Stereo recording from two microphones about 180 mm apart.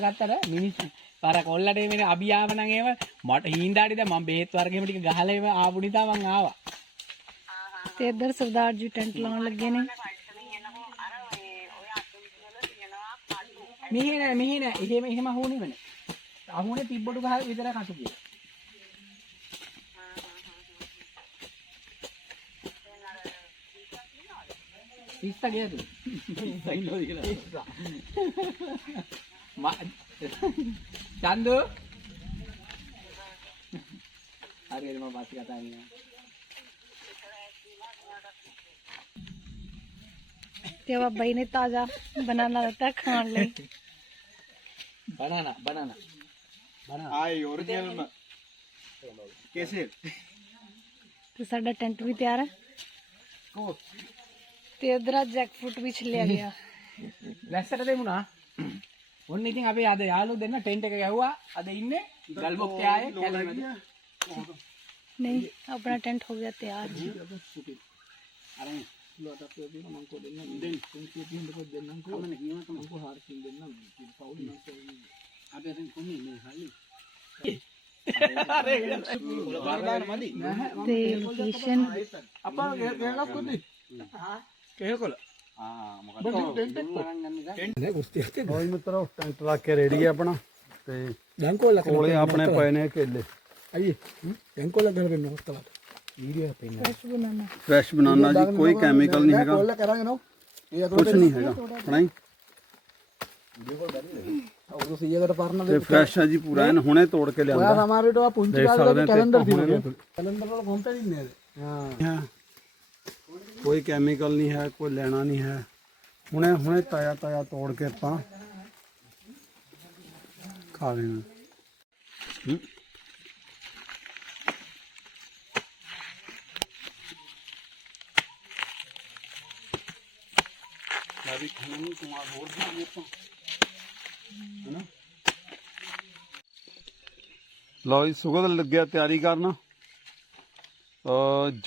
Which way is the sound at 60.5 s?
25° right (ahead or behind).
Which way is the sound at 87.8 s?
85° right.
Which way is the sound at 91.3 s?
90° right.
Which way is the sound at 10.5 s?
Centre (ahead or behind).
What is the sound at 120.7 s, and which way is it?
Speech, 20° right (ahead or behind).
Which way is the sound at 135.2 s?
Centre (ahead or behind).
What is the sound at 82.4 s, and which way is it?
Speech, 15° left (ahead or behind).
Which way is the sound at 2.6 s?
40° right (ahead or behind).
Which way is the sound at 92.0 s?
Centre (ahead or behind).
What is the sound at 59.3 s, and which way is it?
Speech, 30° right (ahead or behind).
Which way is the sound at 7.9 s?
10° right (ahead or behind).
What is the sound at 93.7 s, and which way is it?
Speech, 65° right (ahead or behind).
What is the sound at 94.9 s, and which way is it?
Speech, 50° right (ahead or behind).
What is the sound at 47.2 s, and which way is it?
Speech, 5° right (ahead or behind).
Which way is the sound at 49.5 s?
5° right (ahead or behind).